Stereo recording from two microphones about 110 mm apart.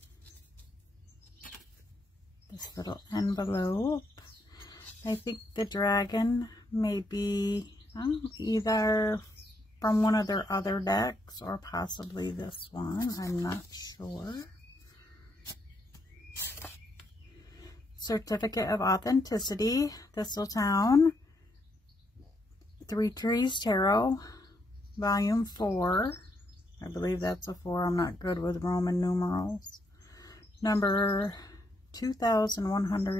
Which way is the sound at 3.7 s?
25° left (ahead or behind).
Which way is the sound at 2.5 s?
35° left (ahead or behind).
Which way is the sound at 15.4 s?
25° left (ahead or behind).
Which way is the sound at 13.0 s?
30° left (ahead or behind).